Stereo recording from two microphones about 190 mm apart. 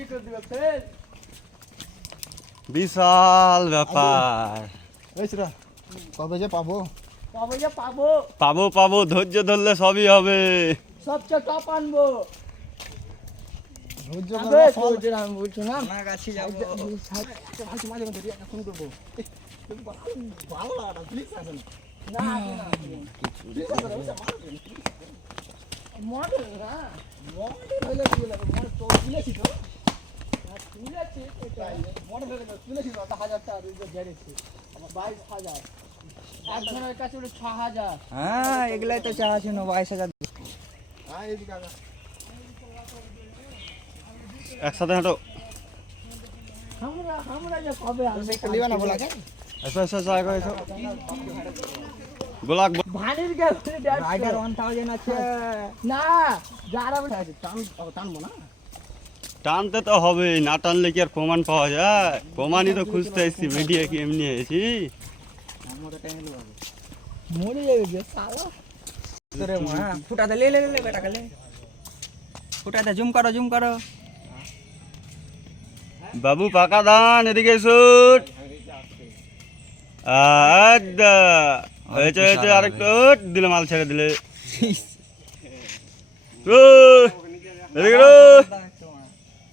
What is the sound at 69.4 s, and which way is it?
Speech, 40° right (ahead or behind).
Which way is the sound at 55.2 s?
15° left (ahead or behind).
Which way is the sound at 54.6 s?
30° left (ahead or behind).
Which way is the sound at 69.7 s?
60° right (ahead or behind).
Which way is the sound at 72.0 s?
20° left (ahead or behind).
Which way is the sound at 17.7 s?
10° right (ahead or behind).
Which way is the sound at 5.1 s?
35° left (ahead or behind).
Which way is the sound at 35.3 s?
25° right (ahead or behind).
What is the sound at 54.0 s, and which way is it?
Speech, 15° left (ahead or behind).